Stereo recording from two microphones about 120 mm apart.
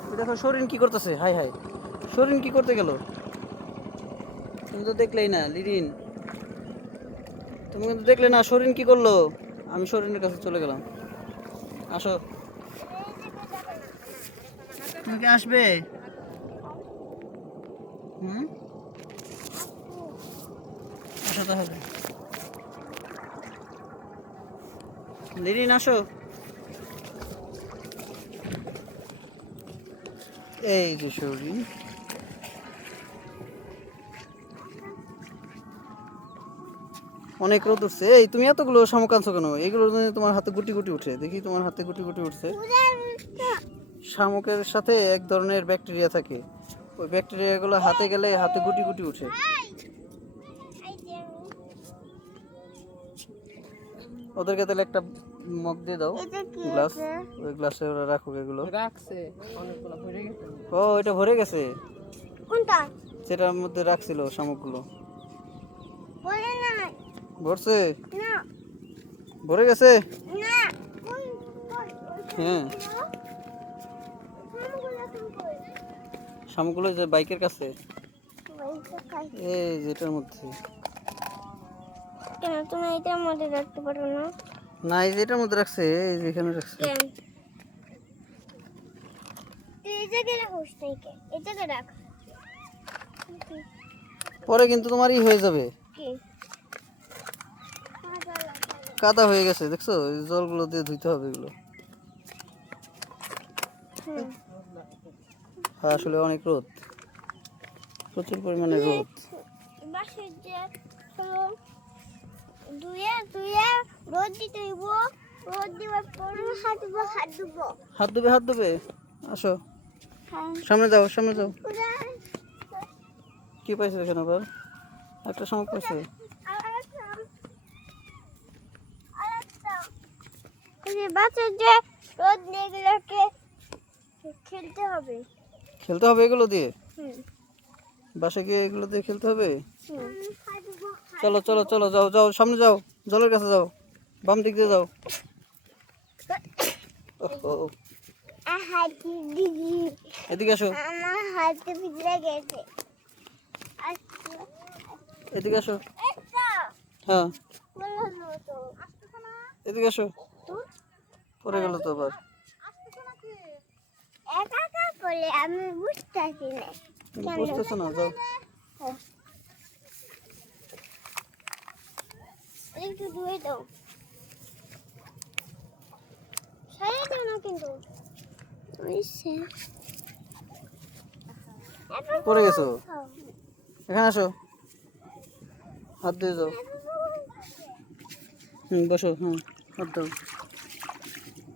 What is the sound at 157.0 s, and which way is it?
Speech, 60° left (ahead or behind).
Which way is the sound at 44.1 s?
50° left (ahead or behind).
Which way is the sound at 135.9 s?
55° left (ahead or behind).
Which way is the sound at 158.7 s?
25° right (ahead or behind).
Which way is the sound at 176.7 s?
10° left (ahead or behind).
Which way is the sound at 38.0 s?
75° left (ahead or behind).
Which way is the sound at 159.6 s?
60° left (ahead or behind).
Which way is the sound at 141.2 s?
60° left (ahead or behind).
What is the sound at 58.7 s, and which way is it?
Speech, 40° left (ahead or behind).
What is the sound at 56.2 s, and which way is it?
Speech, 10° right (ahead or behind).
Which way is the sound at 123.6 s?
65° left (ahead or behind).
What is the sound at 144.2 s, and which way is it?
Speech, 70° left (ahead or behind).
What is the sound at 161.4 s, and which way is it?
Speech, 45° left (ahead or behind).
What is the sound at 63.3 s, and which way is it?
A man's voice, 60° left (ahead or behind).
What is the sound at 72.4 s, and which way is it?
Speech, 55° left (ahead or behind).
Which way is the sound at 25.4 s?
75° left (ahead or behind).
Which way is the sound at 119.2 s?
90° left.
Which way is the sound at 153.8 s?
Centre (ahead or behind).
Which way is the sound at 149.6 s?
40° right (ahead or behind).